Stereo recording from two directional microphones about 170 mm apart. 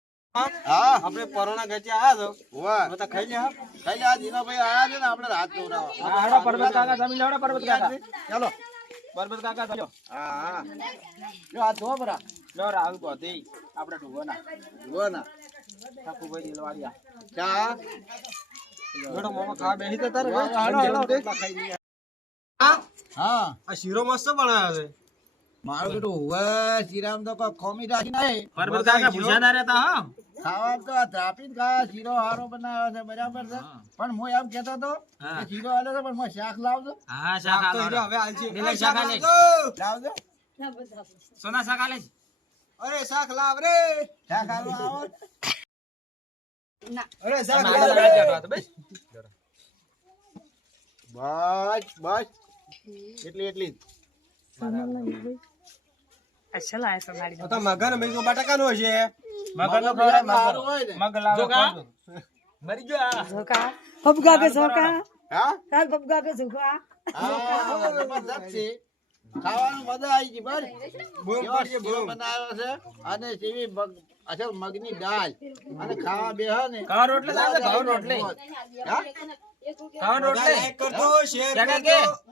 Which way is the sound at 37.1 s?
10° right (ahead or behind).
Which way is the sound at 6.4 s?
35° right (ahead or behind).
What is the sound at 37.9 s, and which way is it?
Speech, 25° right (ahead or behind).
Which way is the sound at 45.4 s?
5° right (ahead or behind).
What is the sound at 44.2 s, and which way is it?
A man's voice, 15° left (ahead or behind).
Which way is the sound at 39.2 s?
20° right (ahead or behind).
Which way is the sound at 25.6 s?
15° left (ahead or behind).